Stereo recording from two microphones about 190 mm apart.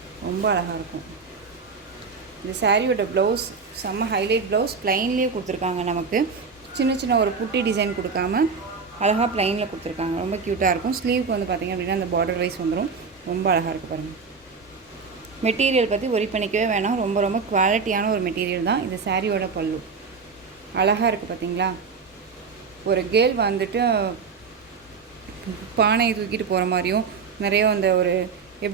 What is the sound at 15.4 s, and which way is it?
A woman's voice, 35° right (ahead or behind).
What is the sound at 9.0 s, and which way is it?
A woman's voice, 35° right (ahead or behind).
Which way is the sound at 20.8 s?
65° right (ahead or behind).